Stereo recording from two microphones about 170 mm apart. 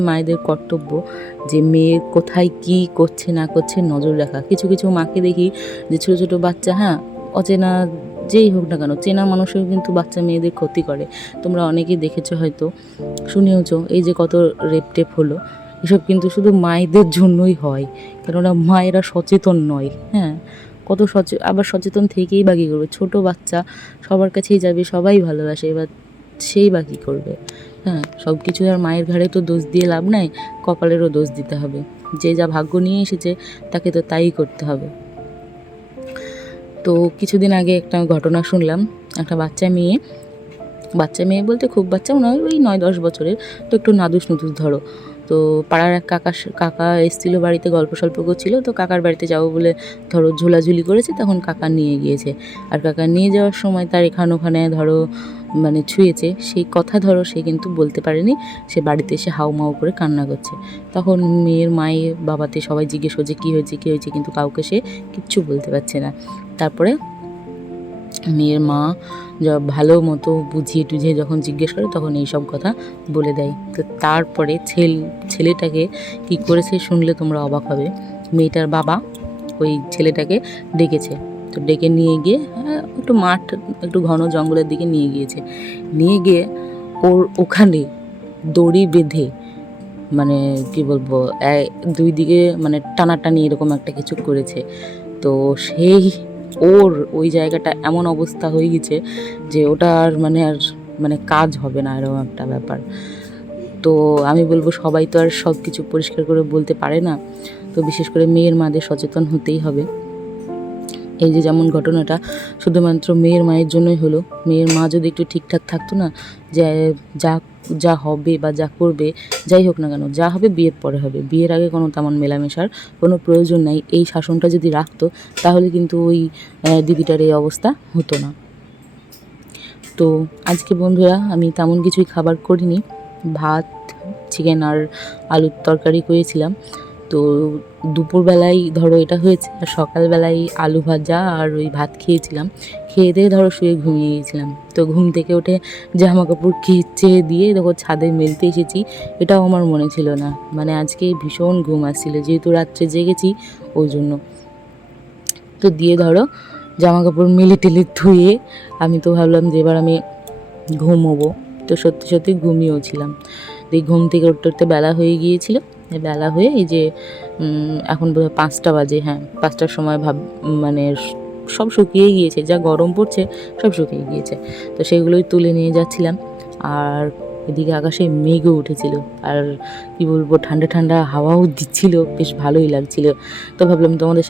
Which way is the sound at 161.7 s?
10° right (ahead or behind).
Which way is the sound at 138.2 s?
10° right (ahead or behind).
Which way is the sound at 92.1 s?
5° right (ahead or behind).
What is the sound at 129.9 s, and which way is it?
Speech, 10° right (ahead or behind).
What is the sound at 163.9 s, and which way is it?
A woman's voice, 5° right (ahead or behind).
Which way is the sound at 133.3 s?
5° right (ahead or behind).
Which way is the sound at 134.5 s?
5° right (ahead or behind).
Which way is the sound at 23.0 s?
10° left (ahead or behind).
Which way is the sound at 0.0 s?
Centre (ahead or behind).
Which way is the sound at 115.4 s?
5° right (ahead or behind).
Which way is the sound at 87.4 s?
5° left (ahead or behind).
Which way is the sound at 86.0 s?
15° left (ahead or behind).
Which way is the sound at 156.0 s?
5° right (ahead or behind).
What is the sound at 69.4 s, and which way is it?
Speech, centre (ahead or behind).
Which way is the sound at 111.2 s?
10° right (ahead or behind).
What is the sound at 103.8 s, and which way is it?
Speech, 5° right (ahead or behind).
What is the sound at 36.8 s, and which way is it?
Speech, 5° left (ahead or behind).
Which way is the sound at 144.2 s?
5° right (ahead or behind).